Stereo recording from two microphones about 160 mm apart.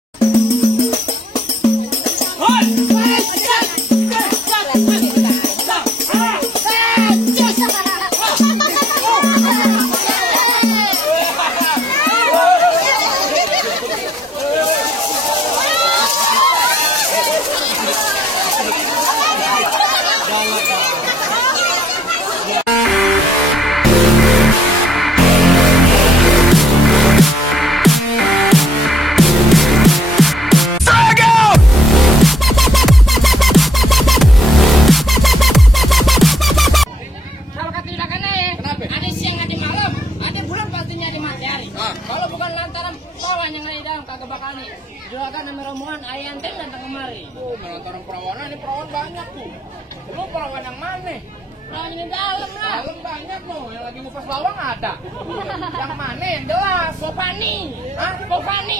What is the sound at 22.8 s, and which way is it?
Music, centre (ahead or behind).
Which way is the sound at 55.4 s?
Centre (ahead or behind).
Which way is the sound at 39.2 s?
40° left (ahead or behind).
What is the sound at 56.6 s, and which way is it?
A woman's voice, 15° right (ahead or behind).